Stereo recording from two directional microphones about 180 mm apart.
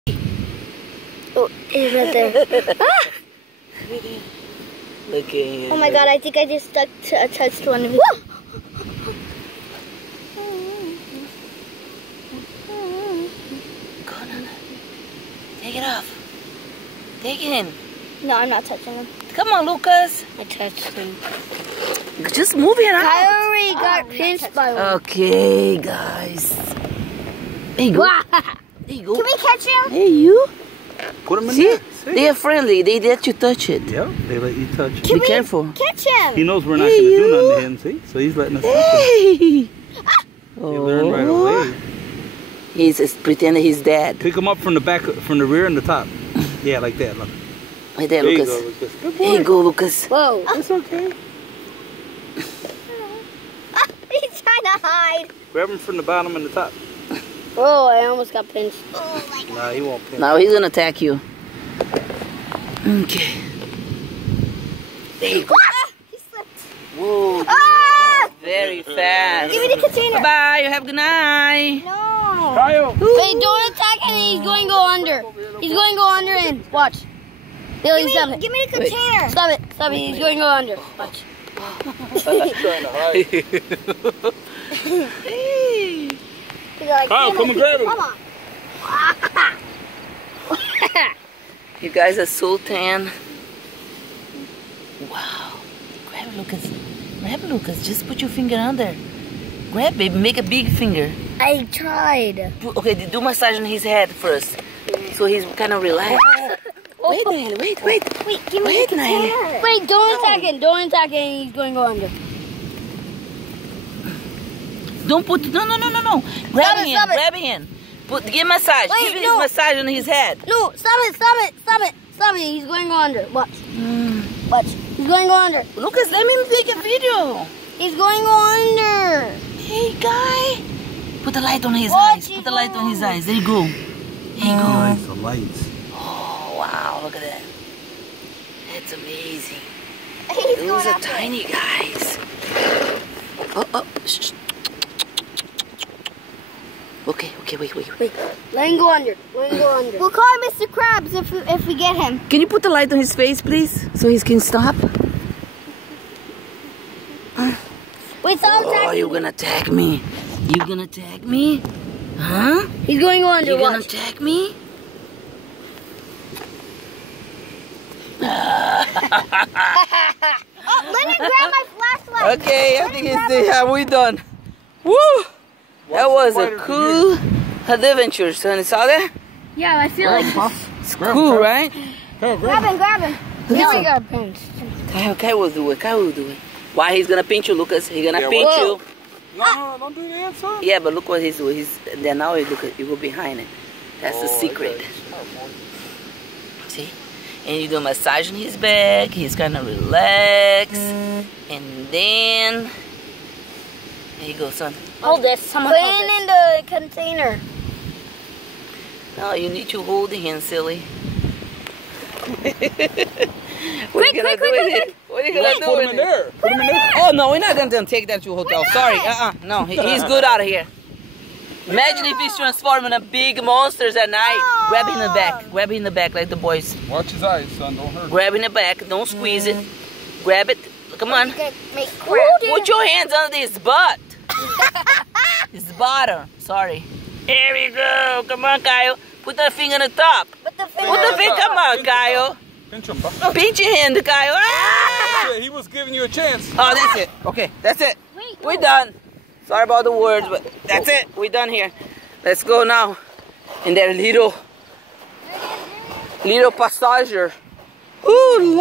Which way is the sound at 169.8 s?
35° left (ahead or behind).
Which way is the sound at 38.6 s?
Centre (ahead or behind).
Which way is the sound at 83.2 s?
Centre (ahead or behind).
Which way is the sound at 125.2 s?
35° left (ahead or behind).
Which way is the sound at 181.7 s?
40° left (ahead or behind).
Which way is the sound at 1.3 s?
45° right (ahead or behind).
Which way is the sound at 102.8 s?
5° right (ahead or behind).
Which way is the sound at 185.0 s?
5° right (ahead or behind).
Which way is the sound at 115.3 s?
Centre (ahead or behind).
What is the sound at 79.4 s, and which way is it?
A child's voice, 20° right (ahead or behind).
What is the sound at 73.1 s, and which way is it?
A child's voice, 30° right (ahead or behind).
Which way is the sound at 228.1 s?
Centre (ahead or behind).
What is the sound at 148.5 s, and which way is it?
Speech, 45° left (ahead or behind).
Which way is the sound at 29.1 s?
20° left (ahead or behind).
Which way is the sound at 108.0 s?
5° left (ahead or behind).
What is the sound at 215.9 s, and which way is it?
Speech, 25° left (ahead or behind).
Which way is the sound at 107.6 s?
15° right (ahead or behind).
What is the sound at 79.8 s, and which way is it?
A woman's voice, 35° right (ahead or behind).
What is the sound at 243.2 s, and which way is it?
Speech, 5° right (ahead or behind).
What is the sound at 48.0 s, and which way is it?
Speech, centre (ahead or behind).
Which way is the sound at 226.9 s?
20° left (ahead or behind).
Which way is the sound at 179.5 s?
55° left (ahead or behind).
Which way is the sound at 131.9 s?
25° left (ahead or behind).